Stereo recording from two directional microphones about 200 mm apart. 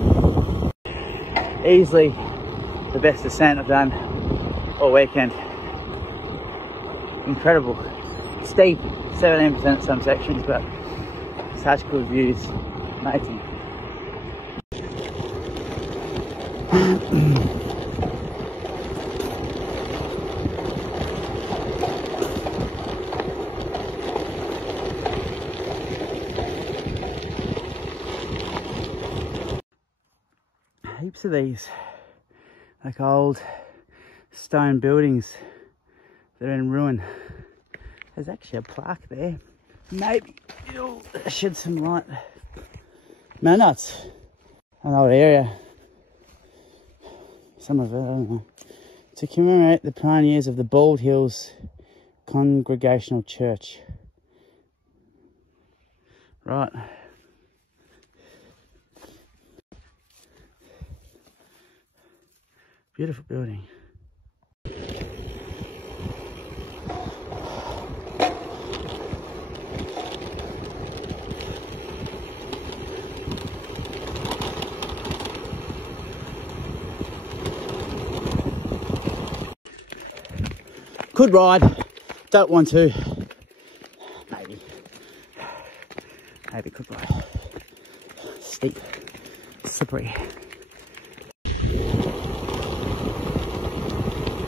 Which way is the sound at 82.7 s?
20° left (ahead or behind).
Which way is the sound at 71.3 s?
10° right (ahead or behind).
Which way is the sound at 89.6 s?
10° right (ahead or behind).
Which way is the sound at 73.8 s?
5° left (ahead or behind).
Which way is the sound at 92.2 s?
5° left (ahead or behind).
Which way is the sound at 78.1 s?
10° right (ahead or behind).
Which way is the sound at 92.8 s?
5° left (ahead or behind).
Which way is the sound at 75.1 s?
10° right (ahead or behind).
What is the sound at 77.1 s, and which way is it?
Train, 10° right (ahead or behind).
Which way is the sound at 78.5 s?
10° left (ahead or behind).